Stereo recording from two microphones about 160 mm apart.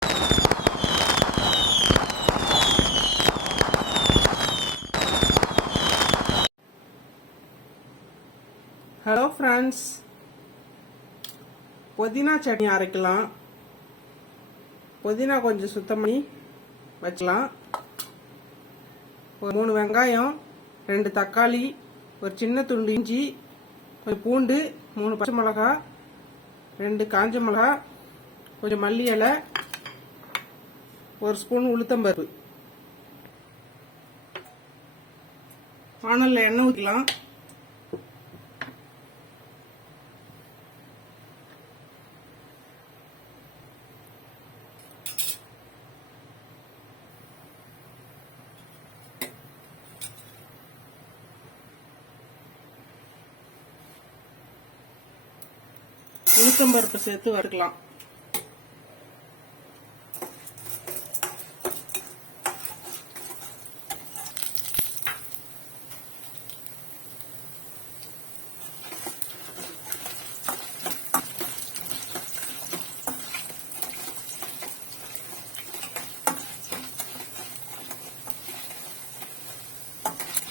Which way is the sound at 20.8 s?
30° left (ahead or behind).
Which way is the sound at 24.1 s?
30° left (ahead or behind).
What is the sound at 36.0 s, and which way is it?
Speech, 50° right (ahead or behind).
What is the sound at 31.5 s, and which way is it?
Speech, 30° left (ahead or behind).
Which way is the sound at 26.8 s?
35° left (ahead or behind).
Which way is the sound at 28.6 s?
30° left (ahead or behind).